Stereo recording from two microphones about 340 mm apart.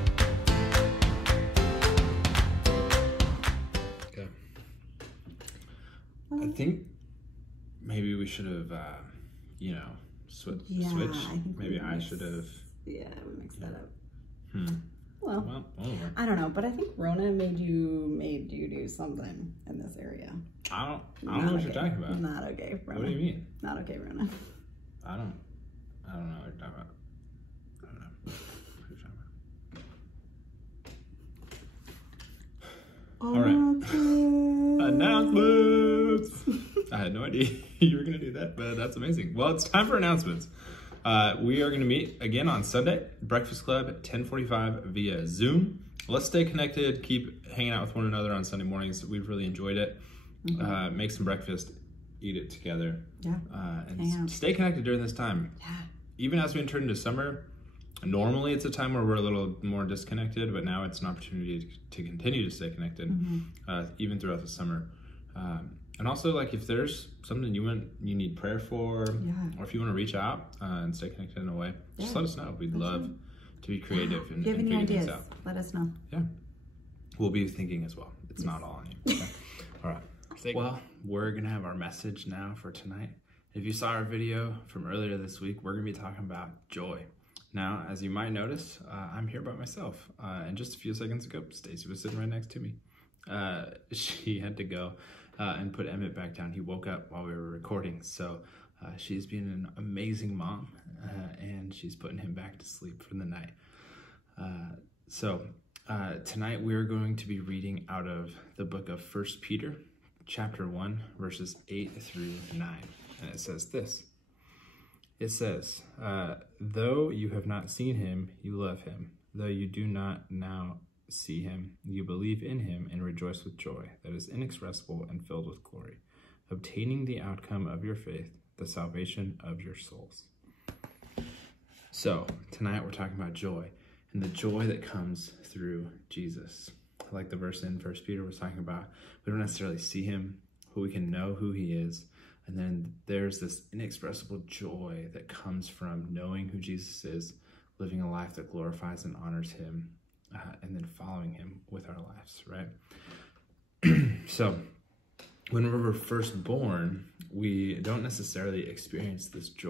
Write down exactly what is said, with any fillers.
Okay. Well, I think maybe we should have, uh, you know, sw yeah, switched. I think maybe I should have. Yeah, we mixed yeah. that up. Hmm. Well, well I don't know, but I think Rona made you made you do something in this area. I don't. I don't know what okay. you're talking about. Not okay, Rona. What do you mean? Not okay, Rona. I don't. I don't know what you're talking about. I don't know what you're talking about. All right. Announcements. I had no idea you were going to do that, but that's amazing. Well, it's time for announcements. Uh, we are going to meet again on Sunday, Breakfast Club at ten forty-five via Zoom. Let's stay connected, keep hanging out with one another on Sunday mornings. We've really enjoyed it. Mm-hmm. uh, make some breakfast, eat it together. Yeah. Uh, and stay connected during this time. Yeah. Even as we enter into summer, normally it's a time where we're a little more disconnected, but now it's an opportunity to, to continue to stay connected, mm-hmm. uh, even throughout the summer. Um, And also, like, if there's something you want, you need prayer for, yeah. or if you want to reach out uh, and stay connected in a way, yeah. just let us know. We'd That's love right. to be creative yeah. and, and figure things out. Let us know. Yeah. We'll be thinking as well. It's yes. not all on you. Okay? All right. Well, we're going to have our message now for tonight. If you saw our video from earlier this week, we're going to be talking about joy. Now, as you might notice, uh, I'm here by myself. Uh, and just a few seconds ago, Stacy was sitting right next to me. Uh, she had to go. Uh, and put Emmett back down. He woke up while we were recording, so uh, she's been an amazing mom, uh, and she's putting him back to sleep for the night. Uh, so uh, tonight we're going to be reading out of the book of First Peter, chapter one, verses eight through nine, and it says this. It says, uh, though you have not seen him, you love him. Though you do not now see him, you believe in him and rejoice with joy that is inexpressible and filled with glory, obtaining the outcome of your faith, the salvation of your souls. So tonight we're talking about joy and the joy that comes through Jesus. Like the verse in First Peter was talking about, we don't necessarily see him, but we can know who he is. And then there's this inexpressible joy that comes from knowing who Jesus is, living a life that glorifies and honors him, Uh, and then following him with our lives, right? So when we were first born, we don't necessarily experience this joy.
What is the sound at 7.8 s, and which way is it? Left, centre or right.
Speech, centre.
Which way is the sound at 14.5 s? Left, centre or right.
Centre.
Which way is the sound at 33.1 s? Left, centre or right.
Centre.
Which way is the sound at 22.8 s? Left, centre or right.
Centre.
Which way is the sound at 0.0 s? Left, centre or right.
Centre.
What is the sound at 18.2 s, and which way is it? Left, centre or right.
Speech, centre.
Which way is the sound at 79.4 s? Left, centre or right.
Centre.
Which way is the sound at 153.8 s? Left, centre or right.
Centre.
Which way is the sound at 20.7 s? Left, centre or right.
Centre.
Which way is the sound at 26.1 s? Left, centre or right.
Centre.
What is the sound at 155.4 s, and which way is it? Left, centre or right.
Speech, centre.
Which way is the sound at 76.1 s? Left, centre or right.
Centre.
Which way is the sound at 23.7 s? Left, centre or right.
Centre.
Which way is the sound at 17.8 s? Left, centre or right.
Right.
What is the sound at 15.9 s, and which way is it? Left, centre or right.
Speech, centre.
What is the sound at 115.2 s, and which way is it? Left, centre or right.
Speech, centre.